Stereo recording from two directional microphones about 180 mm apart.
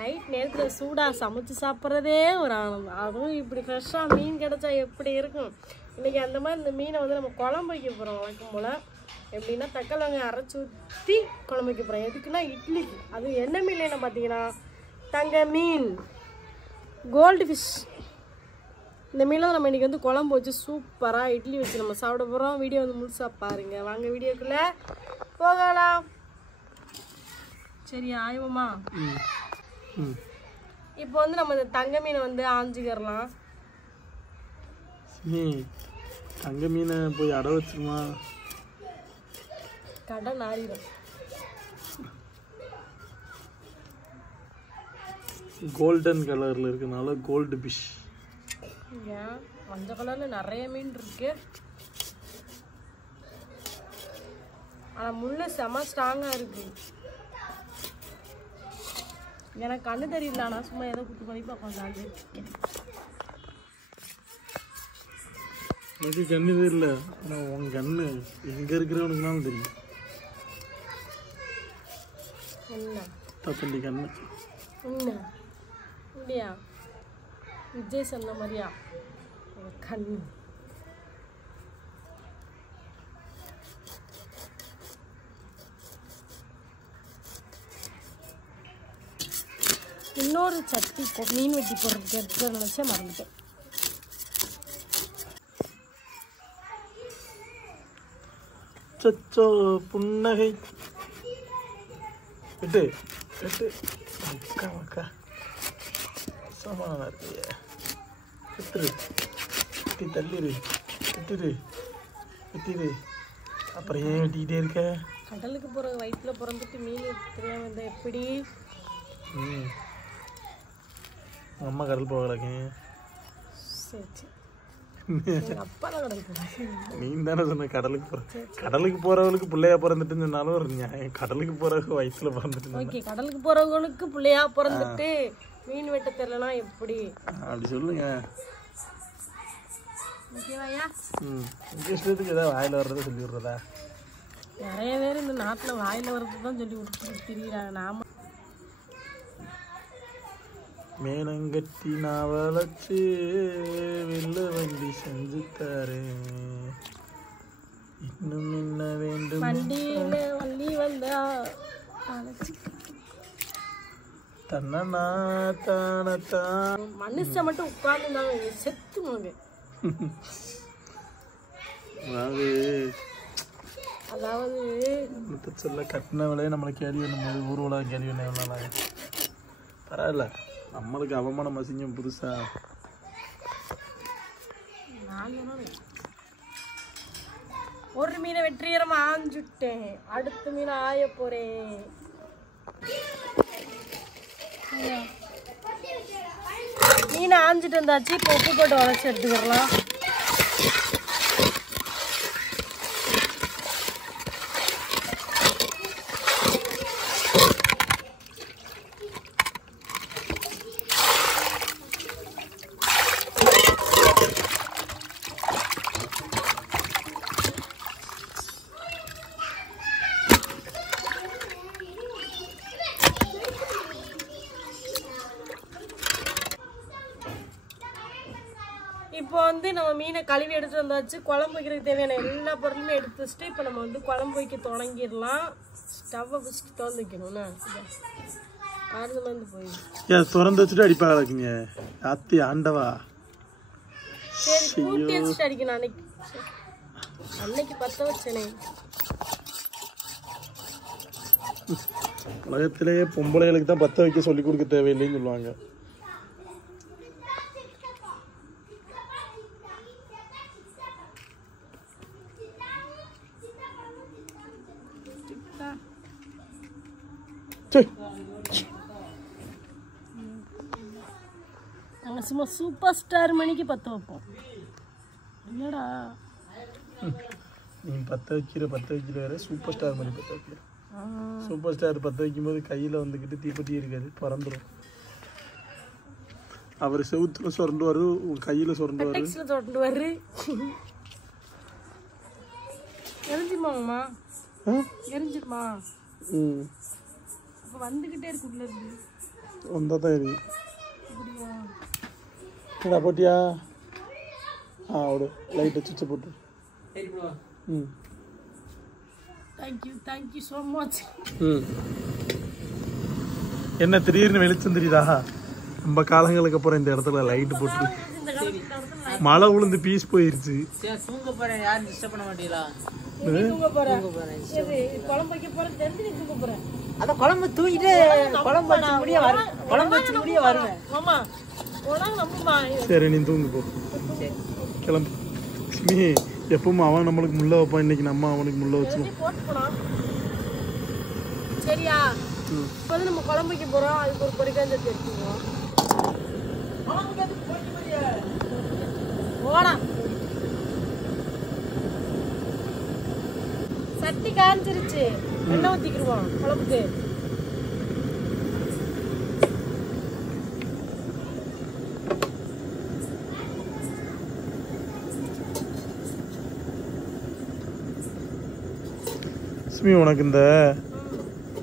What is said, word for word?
Night நேரத்தில் சூடாக சமைச்சு சாப்பிட்றதே ஒரு ஆனந்தம். அதுவும் இப்படி ஃப்ரெஷ்ஷாக மீன் கிடச்சா எப்படி இருக்கும். இன்றைக்கி அந்த மாதிரி இந்த மீனை வந்து நம்ம குழம்பு வைக்க போகிறோம். வழக்கம் போல் எப்படின்னா தக்காளி வெங்காயம் அரைச்சி ஊற்றி குழம்பு வைக்க போகிறோம். எதுக்குன்னா இட்லிக்கு. அது என்ன மீன் என்ன பார்த்தீங்கன்னா தங்க மீன், கோல்டு ஃபிஷ். இந்த மீனில் நம்ம இன்றைக்கி வந்து குழம்பு வச்சு சூப்பராக இட்லி வச்சு நம்ம சாப்பிட போகிறோம். வீடியோ வந்து முழுசாக பாருங்கள். வாங்க வீடியோக்குள்ளே போகலாம். சரி ஆயுவமா. இப்போ வந்து நம்ம இந்த தங்க மீனை வந்து ஆஞ்சிக்கிறலாம். தங்க மீனை போய் அடை வச்சிருமா, கடை நாரிடும். கோல்டன் கலர்ல இருக்கனால கோல்டு ஃபிஷ். மஞ்சள் கலர்ல நிறைய மீன் இருக்கு. ஆனா முள்ளு செம ஸ்ட்ராங்கா இருக்கு. எனக்கு கண்ணு தெரியல. ஆனால் சும்மா ஏதோ குத்து பண்ணி பார்க்கணும். எனக்கு கண்ணு தெரியல. ஆனால் உன் கண்ணு எங்கே இருக்கிறவனுக்குனாலும் தெரியும். என்ன தப்பண்டி கண்ணு என்ன அப்படியா? விஜய் சொன்ன மாதிரியா கண்ணு. இன்னொரு சட்டி மீன் வெட்டி போடுறதுக்கு எடுத்து நினச்சா மறந்துட்டேன். சச்சோ புன்னகை எட்டு எட்டு அக்கா அக்கா சமாதானம் இருக்கிய. எத்துரு வெட்டி தள்ளிடு வெட்டிடு வெட்டிடு. அப்புறம் ஏன் வெட்டிக்கிட்டே இருக்க? கடலுக்கு போகிற வயிற்றுல பிறந்துட்டு மீன் தெரியாமல் இருந்தால் எப்படி? ம் அம்மா கடல் போகலாங்க. சரி அப்பா தான் கடலுக்கு போகிறேன். நீ தானே சொன்ன கடலுக்கு போகிற. கடலுக்கு போகிறவங்களுக்கு பிள்ளையா பிறந்துட்டுன்னு சொன்னாலும் ஒரு நியாயம். கடலுக்கு போகிறவங்க வயிற்றுல பிறந்துட்டு. ஓகே கடலுக்கு போகிறவங்களுக்கு பிள்ளையா பிறந்துட்டு மீன் வெட்ட தெரியலனா எப்படி அப்படி சொல்லுங்க. ஓகேவாயா? ம் இங்கிலீஷ்லத்துக்கு ஏதாவது வாயில் வர்றதை சொல்லி விட்றதா? நிறைய பேர் இந்த நாட்டில் வாயில் வர்றது தான் சொல்லி விட்டு திரிகிறாங்க. நாம மேனங்கட்டி நான் வளைச்சு வெள்ள வண்டி செஞ்சு தரேன். இன்னும் என்ன வேண்டும்? வண்டியில வள்ளி வந்தா தன்னா தானத்தான். மனுஷன் மட்டும் உட்கார்ந்து செத்துமாங்க. அதாவது சொல்ல கட்டினவளே நம்மளை கேள்வி பண்ணும்போது ஊர்வலா கேள்வி என்ன பரவாயில்ல. நம்மளுக்கு அவமானம் அசிங்கம் புதுசா. ஒரு மீனை வெற்றிகரமா ஆஞ்சுட்டேன். அடுத்த மீனை ஆய போறேன். மீன் ஆஞ்சிட்டு வந்தாச்சு. இப்போ உப்பு போட்டு உடச்சி எடுத்துக்கலாம். இப்போ வந்து நம்ம மீனை கழுவி எடுத்து வந்தாச்சு. குழம்பு வைக்கிறதுக்கு தேவையான எல்லா பொருளுமே எடுத்து வச்சுட்டு இப்போ நம்ம வந்து குழம்பு வைக்க தொடங்கிடலாம். ஸ்டவ்வை ஃபஸ்ட்டு திறந்து வைக்கணும்ண்ணா. காரணம் வந்து போய் ஏன் திறந்து வச்சுட்டு அடிப்பாக இருக்குங்க அத்தி ஆண்டவா. சரி கூட்டி வச்சுட்டு அடிக்கணும். அன்னைக்கு அன்னைக்கு பற்ற வச்சேனே. உலகத்திலேயே பொம்பளைகளுக்கு தான் பற்ற வைக்க சொல்லி கொடுக்க தேவையில்லைன்னு சொல்லுவாங்க. நாங்கள் சும்மா சூப்பர் ஸ்டார் மணிக்கு பற்ற வைப்போம். என்னடா நீ பற்ற வைக்கிற பற்ற வைக்கிற வேற சூப்பர் ஸ்டார் மணி பற்ற வைக்கிற. சூப்பர் ஸ்டார் பற்ற வைக்கும்போது கையில் வந்துக்கிட்டு தீப்பெட்டி இருக்காது, பறந்துடும். அவர் செவுத்துல சுரண்டு வரும், கையில் சுரண்டு வரும், சுரண்டு வரு எரிஞ்சிருமாங்கம்மா. எரிஞ்சிருமா? ம் அப்போ வந்துக்கிட்டே இருக்கு உள்ள இருந்து. வந்தால் தான் எரியும். அப்படியா போட்டியா? ஆ ஒரு லைட்டை சுவிட்சை போட்டு. ம் தேங்க்யூ தேங்க்யூ ஸோ மச். ம் என்ன திடீர்னு வெளிச்சம் தெரியுதா? நம்ம காலங்களுக்கு அப்புறம் இந்த இடத்துல லைட்டு போட்டு மழை விழுந்து பீஸ் போயிருச்சு. தூங்க போறேன், யாரும் டிஸ்டர்ப் பண்ண மாட்டீங்களா? தூங்க போறேன். குழம்பு வைக்க போறேன் தெரிஞ்சு நீ தூங்க போறேன். அதான் குழம்பு தூக்கிட்டு குழம்பு வச்சு முடிய வரும். குழம்பு வச்சு முடிய வருவேன். ஆமா சரி நீ தூங்கு போ. கிளம்பு. நீ எப்பவும் அவன் நம்மளுக்கு முள்ள வைப்பான், இன்னைக்கு நம்ம அவனுக்கு முள்ள வச்சுக்கலாம். சரியா? இப்போ வந்து நம்ம குழம்பு வைக்க போறோம். அதுக்கு ஒரு பொரிக்காஞ்சு எடுத்துக்குவோம். போடா சட்டி காஞ்சிருச்சு. எண்ணெய் ஊத்திக்கிடுவோம் குழம்புக்கு. சுமி உனக்கு இந்த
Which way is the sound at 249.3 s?
Centre (ahead or behind).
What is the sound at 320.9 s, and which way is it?
Speech, centre (ahead or behind).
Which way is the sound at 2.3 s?
Centre (ahead or behind).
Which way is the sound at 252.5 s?
15° left (ahead or behind).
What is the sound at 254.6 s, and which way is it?
Speech, 5° left (ahead or behind).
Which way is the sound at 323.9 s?
Centre (ahead or behind).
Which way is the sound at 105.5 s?
Centre (ahead or behind).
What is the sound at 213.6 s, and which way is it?
Pour, centre (ahead or behind).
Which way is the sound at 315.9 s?
15° left (ahead or behind).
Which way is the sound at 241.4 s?
15° left (ahead or behind).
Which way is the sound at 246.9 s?
Centre (ahead or behind).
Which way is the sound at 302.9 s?
15° left (ahead or behind).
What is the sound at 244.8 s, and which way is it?
Speech, centre (ahead or behind).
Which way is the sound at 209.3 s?
Centre (ahead or behind).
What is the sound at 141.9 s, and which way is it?
Speech, 15° left (ahead or behind).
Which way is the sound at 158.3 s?
5° left (ahead or behind).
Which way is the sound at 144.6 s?
Centre (ahead or behind).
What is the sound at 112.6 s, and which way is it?
A child's voice, 5° left (ahead or behind).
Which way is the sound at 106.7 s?
Centre (ahead or behind).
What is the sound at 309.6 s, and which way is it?
A woman's voice, centre (ahead or behind).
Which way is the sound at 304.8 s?
15° left (ahead or behind).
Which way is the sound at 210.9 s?
Centre (ahead or behind).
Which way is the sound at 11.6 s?
5° left (ahead or behind).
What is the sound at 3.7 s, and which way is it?
A woman's voice, centre (ahead or behind).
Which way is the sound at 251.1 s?
Centre (ahead or behind).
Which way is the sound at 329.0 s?
Centre (ahead or behind).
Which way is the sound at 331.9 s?
Centre (ahead or behind).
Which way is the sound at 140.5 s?
Centre (ahead or behind).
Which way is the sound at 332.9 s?
15° left (ahead or behind).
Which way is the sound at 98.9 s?
10° left (ahead or behind).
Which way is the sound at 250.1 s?
Centre (ahead or behind).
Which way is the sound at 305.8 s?
45° left (ahead or behind).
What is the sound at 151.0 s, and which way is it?
Speech, 10° left (ahead or behind).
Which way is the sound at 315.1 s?
Centre (ahead or behind).